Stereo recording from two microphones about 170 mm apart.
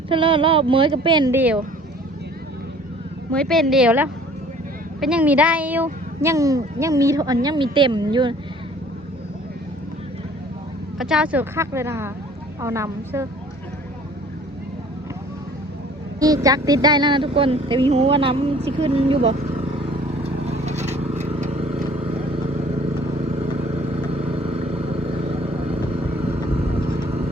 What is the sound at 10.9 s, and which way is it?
Speech, 5° right (ahead or behind).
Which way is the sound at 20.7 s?
40° right (ahead or behind).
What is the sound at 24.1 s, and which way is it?
Vehicle, 35° right (ahead or behind).